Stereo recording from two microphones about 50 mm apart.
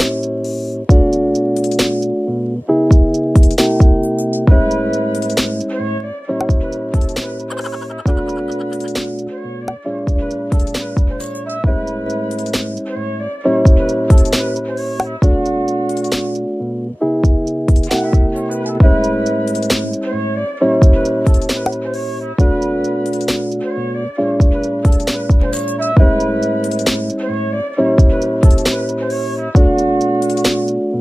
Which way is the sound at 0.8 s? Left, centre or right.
Centre.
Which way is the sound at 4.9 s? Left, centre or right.
Centre.